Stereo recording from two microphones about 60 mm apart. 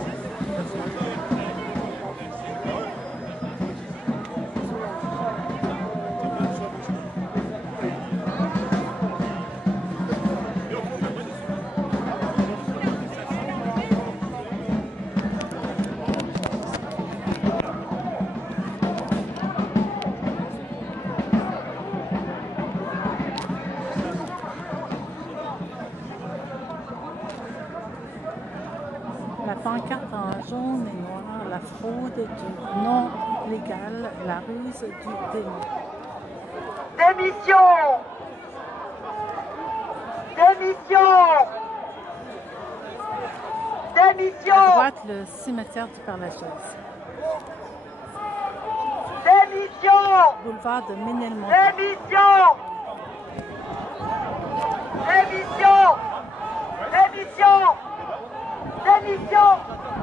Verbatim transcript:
La pancarte en jaune et noir, la fraude du non légal, la ruse du déni. Démission! Démission! Démission! À droite, le cimetière du Père-Lachaise. Démission! Boulevard de Ménilmontant. Démission! Démission! Démission! Démission!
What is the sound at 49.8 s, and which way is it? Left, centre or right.
A man's voice, left.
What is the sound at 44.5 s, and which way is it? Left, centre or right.
Speech, left.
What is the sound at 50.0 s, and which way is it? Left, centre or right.
Speech, left.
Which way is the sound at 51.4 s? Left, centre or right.
Left.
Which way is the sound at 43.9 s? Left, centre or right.
Left.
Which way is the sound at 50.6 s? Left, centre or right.
Left.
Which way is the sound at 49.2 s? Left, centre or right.
Left.